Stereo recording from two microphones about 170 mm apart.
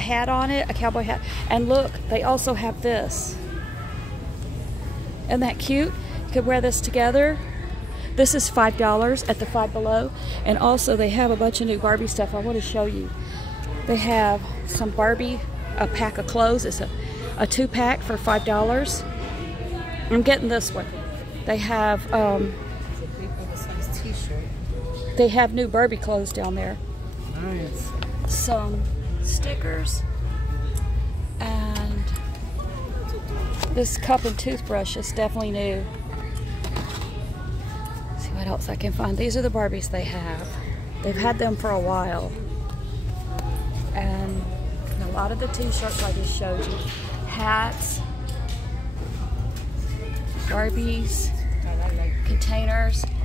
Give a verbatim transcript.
hat on it, a cowboy hat. And look, they also have this. Isn't that cute? You could wear this together. This is five dollars at the Five Below. And also they have a bunch of new Barbie stuff I want to show you. They have some Barbie, a pack of clothes. It's a, a two pack for five dollars. I'm getting this one. They have um, they have new Barbie clothes down there. Nice. Some stickers and this cup and toothbrush is definitely new. Let's see what else I can find. These are the Barbies they have. They've had them for a while. And a lot of the t-shirts I just showed you. Hats, Barbies, containers.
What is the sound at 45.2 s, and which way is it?
A woman's voice, 15° left (ahead or behind).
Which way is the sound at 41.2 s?
15° left (ahead or behind).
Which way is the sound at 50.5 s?
5° left (ahead or behind).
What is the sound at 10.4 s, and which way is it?
A woman's voice, 35° right (ahead or behind).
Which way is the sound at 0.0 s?
5° left (ahead or behind).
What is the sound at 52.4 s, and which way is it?
Speech, centre (ahead or behind).